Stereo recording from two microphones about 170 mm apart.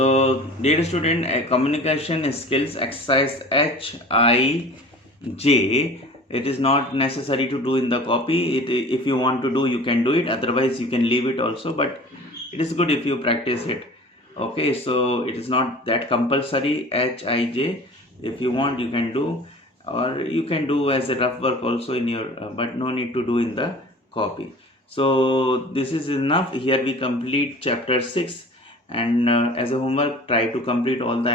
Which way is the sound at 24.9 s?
30° left (ahead or behind).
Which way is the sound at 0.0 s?
40° left (ahead or behind).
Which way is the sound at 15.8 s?
35° left (ahead or behind).